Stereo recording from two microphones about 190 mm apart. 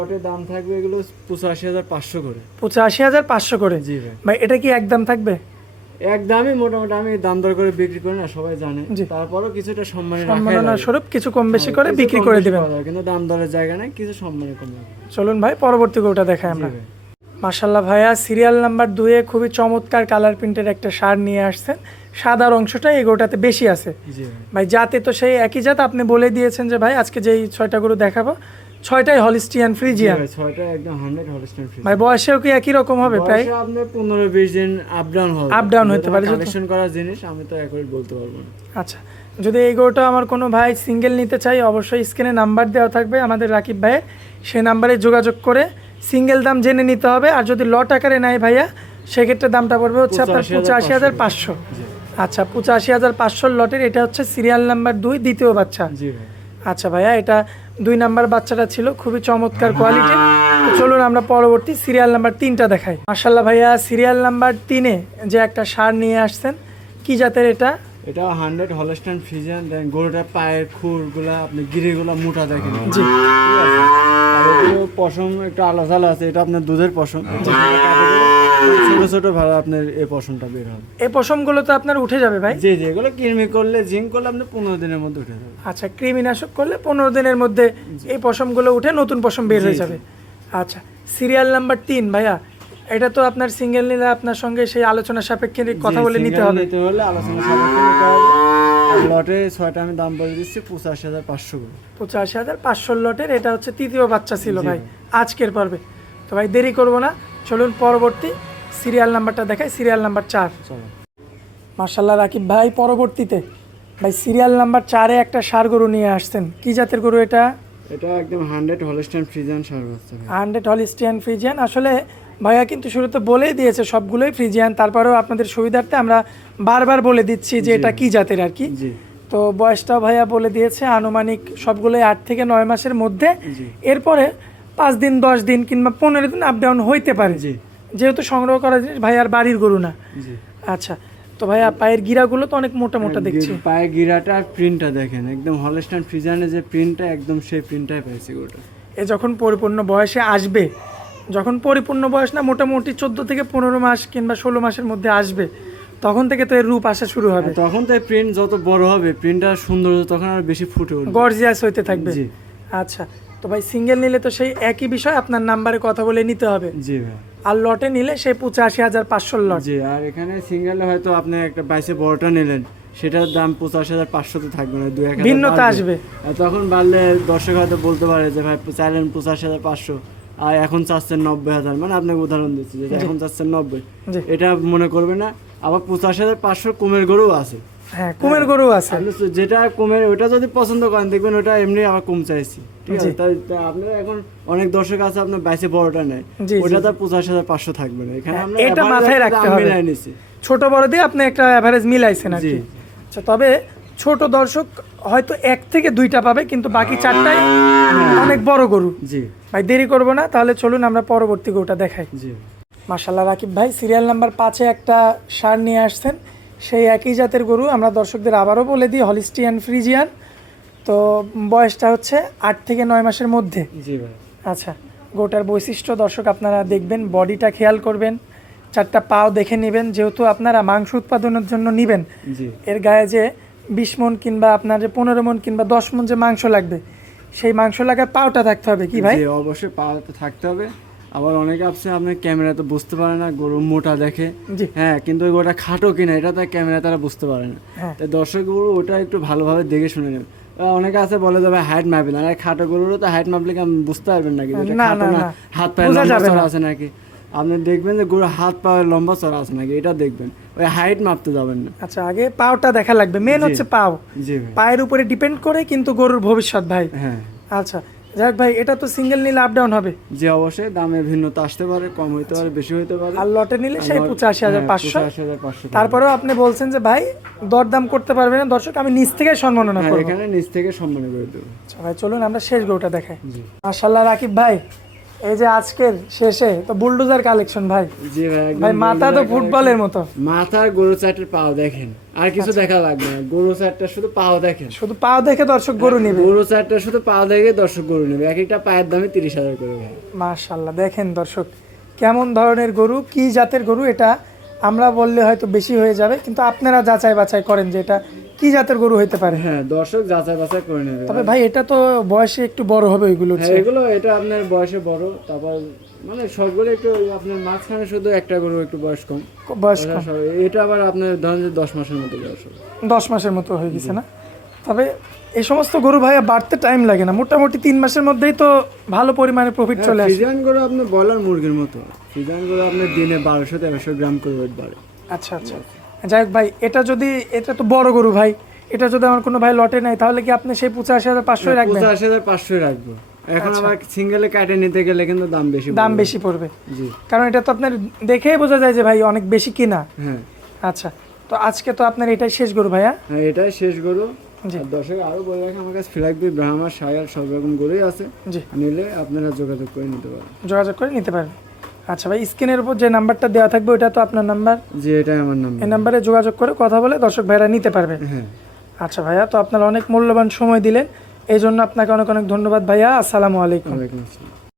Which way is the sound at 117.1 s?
10° right (ahead or behind).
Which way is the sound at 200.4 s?
15° left (ahead or behind).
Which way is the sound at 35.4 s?
5° left (ahead or behind).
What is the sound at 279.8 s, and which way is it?
A man's voice, 50° right (ahead or behind).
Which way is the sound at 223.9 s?
35° right (ahead or behind).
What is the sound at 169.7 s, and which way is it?
Speech, 50° right (ahead or behind).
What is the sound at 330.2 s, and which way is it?
Speech, 50° right (ahead or behind).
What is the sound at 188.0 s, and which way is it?
Speech, 15° left (ahead or behind).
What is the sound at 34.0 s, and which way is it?
Speech, 50° right (ahead or behind).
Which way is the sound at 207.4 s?
30° left (ahead or behind).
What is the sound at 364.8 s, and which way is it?
Speech, 55° right (ahead or behind).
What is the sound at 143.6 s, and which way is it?
A man's voice, 45° right (ahead or behind).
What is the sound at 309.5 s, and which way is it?
Speech, 40° right (ahead or behind).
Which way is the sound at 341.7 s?
55° right (ahead or behind).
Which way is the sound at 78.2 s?
35° left (ahead or behind).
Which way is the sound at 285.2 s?
15° right (ahead or behind).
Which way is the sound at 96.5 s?
35° right (ahead or behind).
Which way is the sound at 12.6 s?
45° right (ahead or behind).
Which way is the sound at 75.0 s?
40° right (ahead or behind).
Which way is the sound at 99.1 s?
50° right (ahead or behind).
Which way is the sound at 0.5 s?
45° right (ahead or behind).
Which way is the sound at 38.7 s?
Centre (ahead or behind).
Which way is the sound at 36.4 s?
50° right (ahead or behind).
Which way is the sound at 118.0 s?
45° right (ahead or behind).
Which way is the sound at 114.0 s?
30° right (ahead or behind).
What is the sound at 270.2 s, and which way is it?
A man's voice, 50° right (ahead or behind).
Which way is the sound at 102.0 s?
5° left (ahead or behind).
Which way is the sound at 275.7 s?
10° left (ahead or behind).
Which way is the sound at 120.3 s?
10° left (ahead or behind).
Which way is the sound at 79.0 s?
45° right (ahead or behind).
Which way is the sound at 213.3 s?
25° right (ahead or behind).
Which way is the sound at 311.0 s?
20° right (ahead or behind).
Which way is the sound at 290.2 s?
50° right (ahead or behind).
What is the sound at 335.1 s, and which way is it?
Speech, 5° right (ahead or behind).